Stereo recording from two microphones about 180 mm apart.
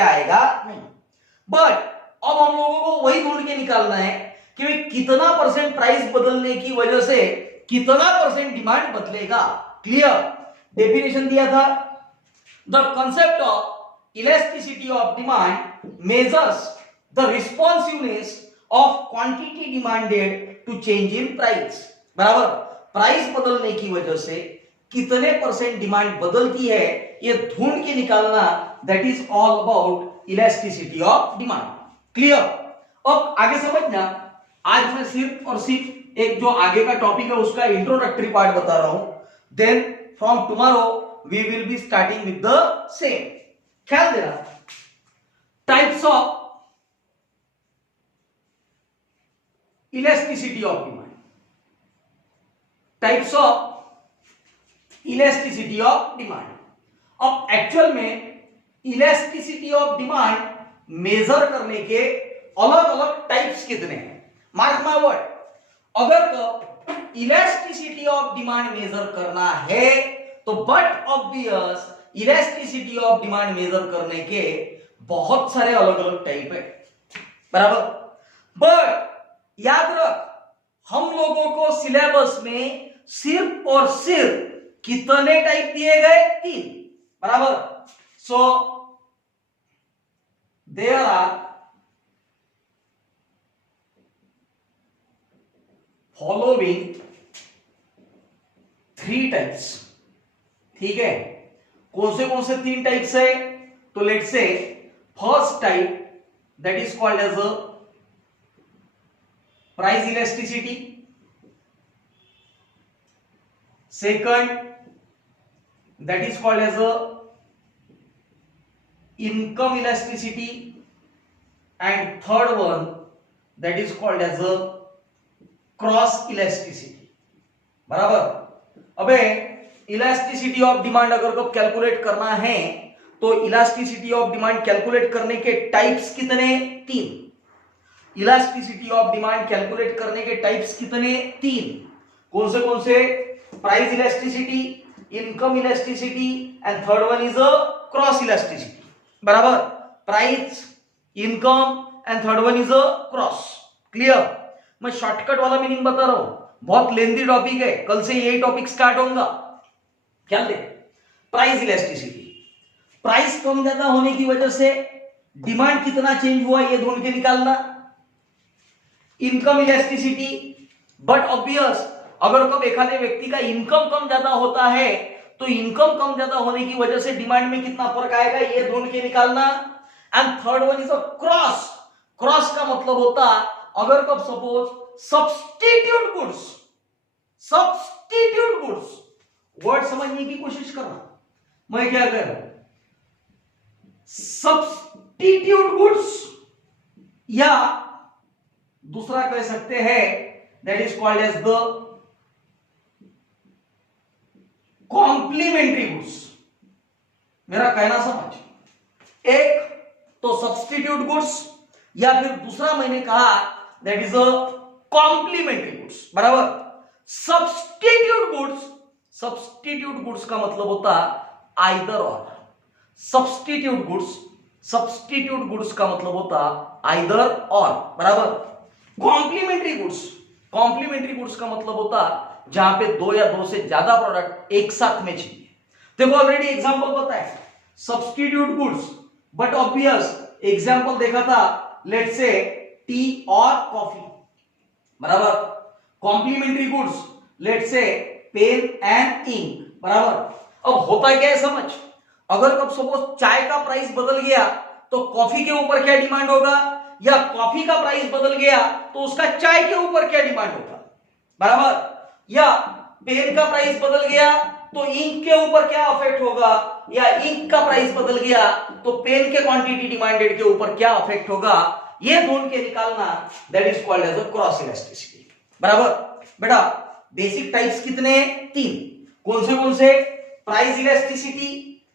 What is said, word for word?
आएगा नहीं। बट अब हम लोगों को वही ढूंढ के निकालना है कि भाई कितना परसेंट प्राइस बदलने की वजह से कितना परसेंट डिमांड बदलेगा। क्लियर? डेफिनेशन दिया था, the concept of elasticity of demand measures the responsiveness of quantity demanded to change in price. बराबर, प्राइस बदलने की वजह से कितने परसेंट डिमांड बदलती है ये ढूंढ के निकालना, that is all about elasticity of demand. Clear? अब आगे समझना, आज मैं सिर्फ और सिर्फ एक जो आगे का टॉपिक है उसका इंट्रोडक्टरी पार्ट बता रहा हूं, then from tomorrow we will be starting with the same. ख्याल देना, types of elasticity of demand, types of elasticity of demand. अब एक्चुअल में इलास्टिसिटी ऑफ डिमांड मेजर करने के अलग अलग टाइप्स कितने हैं? मार्क माय वर्ड, अगर इलास्टिसिटी ऑफ डिमांड मेजर करना है तो but obvious elasticity of demand major करने के बहुत सारे अलग अलग टाइप है। बराबर, बट याद रख, हम लोगों को सिलेबस में सिर्फ और सिर्फ कितने टाइप दिए गए? तीन। बराबर, so there are following three types. ठीक है, कौन से कौन से तीन टाइप्स है? तो let's say first type that is called as a price elasticity, second that is called as a income elasticity, and third one that is called as a cross elasticity। बराबर, अबे इलास्टिसिटी ऑफ डिमांड अगर को calculate करना है तो elasticity of demand calculate करने के types कितने? तीन। इलास्टिसिटी ऑफ डिमांड कैलकुलेट करने के टाइप्स कितने? तीन। कौन से कौन से? Price elasticity, income elasticity, and third one is a cross elasticity. बराबर, price, income and third one is a cross. Clear? मैं शॉर्टकट वाला मीनिंग बता रहा हूं, बहुत लेंथी टॉपिक है, कल से यही टॉपिक स्टार्ट होगा। क्या दे? प्राइस इलास्टिसिटी, प्राइस कम ज्यादा होने की वजह से डिमांड कितना चेंज हुआ ये ढूंढ के निकालना। इनकम इलास्टिसिटी, बट ऑब्वियस अगर कब एखादे व्यक्ति का इनकम कम ज्यादा होता है तो इनकम कम ज्यादा होने की वजह से डिमांड में कितना फर्क आएगा ये ढूंढ के निकालना। And third one is a cross. Cross का मतलब होता अगर कब suppose substitute goods, substitute goods, word समझने की कोशिश करना, मैं क्या कह रहा हूं, सब्स्टिट्यूट गुड्स, या दूसरा कह सकते हैं that is called as the complementary goods. मेरा कहना समझ, एक तो सब्स्टिट्यूट गुड्स या फिर दूसरा मैंने कहा that is a complementary goods. बराबर, सब्स्टिट्यूट गुड्स, सब्स्टिट्यूट गुड्स का मतलब होता आइदर और। सब्स्टिट्यूट गुड्स, सब्स्टिट्यूट गुड्स का मतलब होता आइदर और। बराबर, कॉम्प्लीमेंट्री गुड्स, कॉम्प्लीमेंट्री गुड्स का मतलब होता जहां पे दो या दो से ज्यादा प्रोडक्ट एक साथ में चाहिए। देखो ऑलरेडी एग्जांपल पता है, substitute goods, but obvious example देखा था, लेट्स से टी और कॉफी। बराबर, complementary goods, let's say pen and ink. बराबर, अब होता क्या है समझ, अगर कब सपोज चाय का प्राइस बदल गया तो कॉफी के ऊपर क्या डिमांड होगा, या कॉफी का प्राइस बदल गया तो उसका चाय के ऊपर क्या डिमांड होगा। बराबर, या पेन का प्राइस बदल गया तो इंक के ऊपर क्या अफेक्ट होगा, या इंक का प्राइस बदल गया तो पेन के क्वांटिटी डिमांडेड के ऊपर क्या अफेक्ट होगा, ये ढूंढ के निकालना, that is called as a cross elasticity. बराबर बेटा, बेसिक टाइप्स कितने हैं? तीन। कौन से कौन से? Price elasticity,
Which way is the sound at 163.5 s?
20° right (ahead or behind).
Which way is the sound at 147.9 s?
5° left (ahead or behind).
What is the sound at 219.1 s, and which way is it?
A man's voice, 10° right (ahead or behind).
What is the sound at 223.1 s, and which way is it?
A man's voice, 5° right (ahead or behind).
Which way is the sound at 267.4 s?
10° left (ahead or behind).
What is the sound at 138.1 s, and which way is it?
A man's voice, 10° right (ahead or behind).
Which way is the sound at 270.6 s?
10° right (ahead or behind).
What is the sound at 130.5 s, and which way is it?
A man's voice, 10° right (ahead or behind).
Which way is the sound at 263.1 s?
10° left (ahead or behind).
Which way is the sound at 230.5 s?
10° right (ahead or behind).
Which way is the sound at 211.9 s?
20° right (ahead or behind).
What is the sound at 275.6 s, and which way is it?
Speech, 10° right (ahead or behind).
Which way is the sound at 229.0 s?
Centre (ahead or behind).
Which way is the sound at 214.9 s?
10° right (ahead or behind).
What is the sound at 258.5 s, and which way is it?
A woman's voice, 5° left (ahead or behind).